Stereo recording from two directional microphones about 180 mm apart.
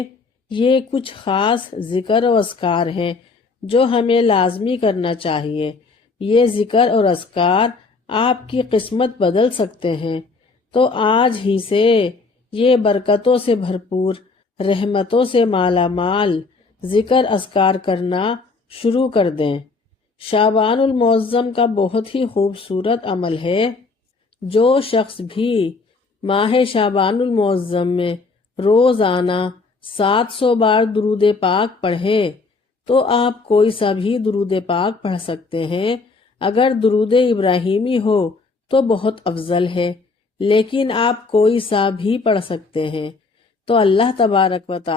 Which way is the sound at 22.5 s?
30° left (ahead or behind).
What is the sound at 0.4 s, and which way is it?
A woman's voice, 25° left (ahead or behind).